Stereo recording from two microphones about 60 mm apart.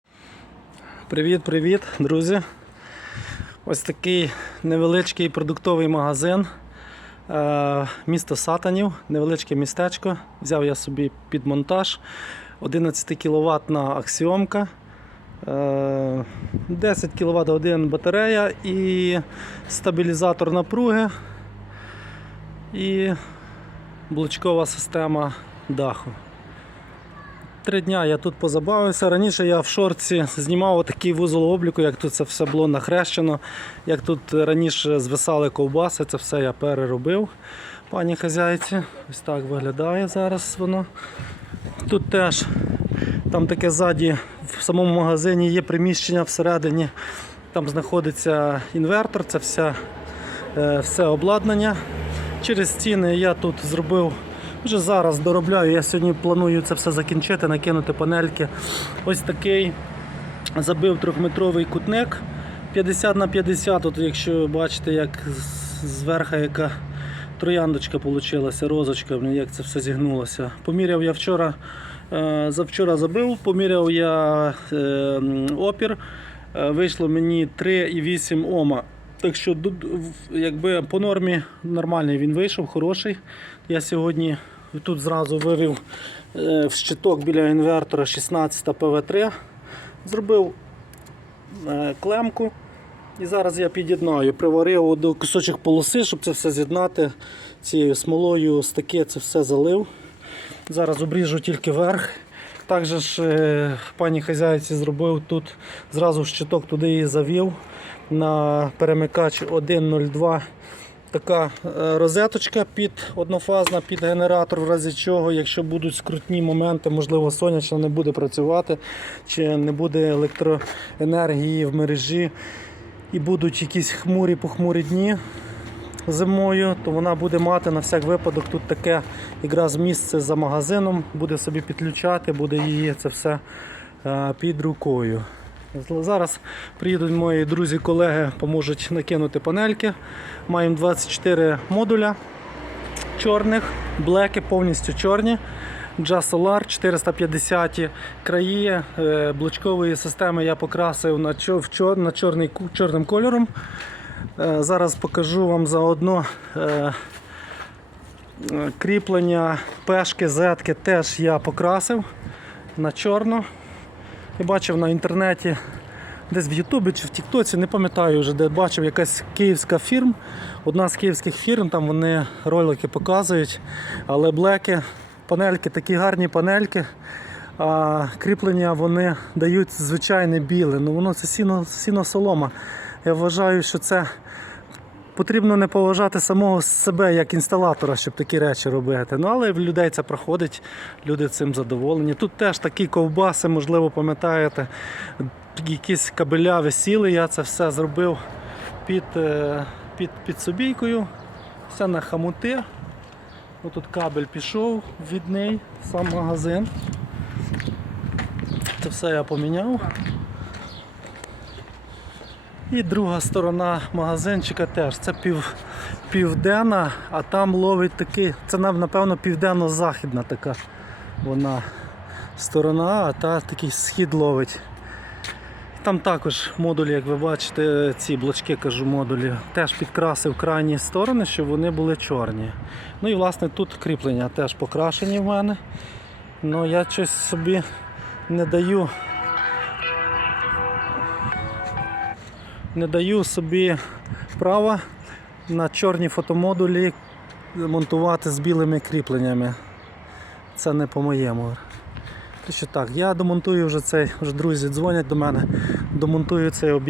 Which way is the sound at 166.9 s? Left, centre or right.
Right.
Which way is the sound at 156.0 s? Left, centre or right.
Left.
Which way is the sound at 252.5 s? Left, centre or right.
Right.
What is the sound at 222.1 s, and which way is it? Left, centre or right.
Speech, right.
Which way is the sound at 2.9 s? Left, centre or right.
Centre.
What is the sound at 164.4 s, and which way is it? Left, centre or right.
Speech, centre.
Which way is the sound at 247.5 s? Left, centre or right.
Right.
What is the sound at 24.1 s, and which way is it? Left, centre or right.
Speech, centre.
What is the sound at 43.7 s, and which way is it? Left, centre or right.
Speech, left.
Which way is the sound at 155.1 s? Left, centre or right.
Left.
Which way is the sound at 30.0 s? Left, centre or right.
Centre.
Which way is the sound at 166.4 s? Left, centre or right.
Centre.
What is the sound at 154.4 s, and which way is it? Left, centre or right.
Speech, left.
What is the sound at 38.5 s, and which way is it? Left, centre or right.
Speech, centre.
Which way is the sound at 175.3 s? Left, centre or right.
Right.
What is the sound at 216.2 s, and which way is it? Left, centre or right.
Speech, right.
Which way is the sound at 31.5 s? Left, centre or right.
Left.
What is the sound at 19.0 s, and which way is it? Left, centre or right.
Speech, centre.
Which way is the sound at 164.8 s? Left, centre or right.
Right.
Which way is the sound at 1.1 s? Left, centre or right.
Left.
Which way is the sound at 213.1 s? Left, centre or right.
Centre.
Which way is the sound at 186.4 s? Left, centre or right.
Right.